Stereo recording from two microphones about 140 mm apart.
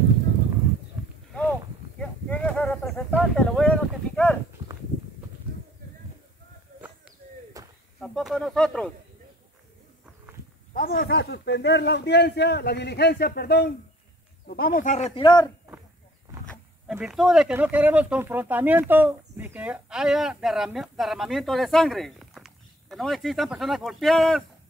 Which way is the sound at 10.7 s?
85° left.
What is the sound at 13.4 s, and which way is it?
Speech, 90° left.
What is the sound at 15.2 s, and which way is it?
Speech, 30° left (ahead or behind).